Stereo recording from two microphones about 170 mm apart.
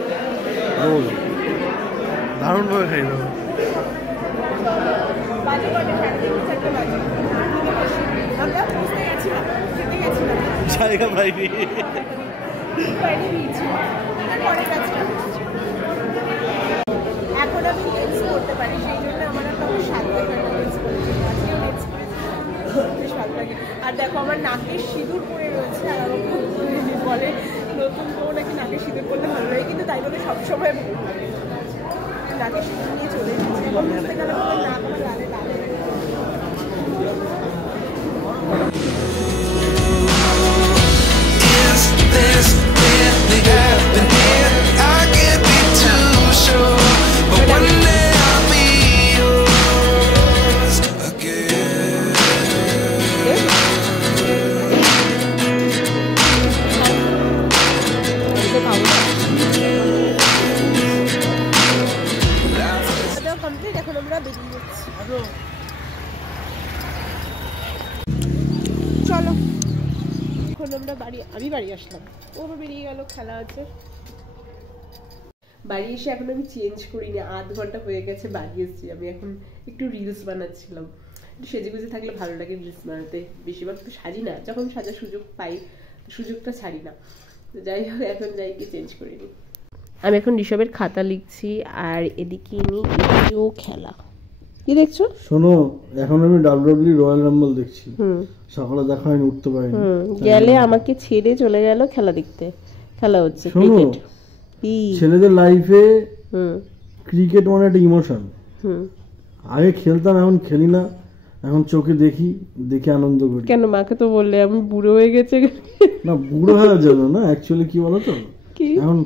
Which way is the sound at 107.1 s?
15° right (ahead or behind).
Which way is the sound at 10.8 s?
50° right (ahead or behind).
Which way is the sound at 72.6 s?
30° right (ahead or behind).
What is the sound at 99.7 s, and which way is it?
A woman's voice, 30° left (ahead or behind).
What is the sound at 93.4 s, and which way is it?
A woman's voice, 25° left (ahead or behind).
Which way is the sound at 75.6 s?
20° right (ahead or behind).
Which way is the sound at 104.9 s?
10° right (ahead or behind).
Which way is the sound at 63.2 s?
20° right (ahead or behind).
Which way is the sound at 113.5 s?
30° left (ahead or behind).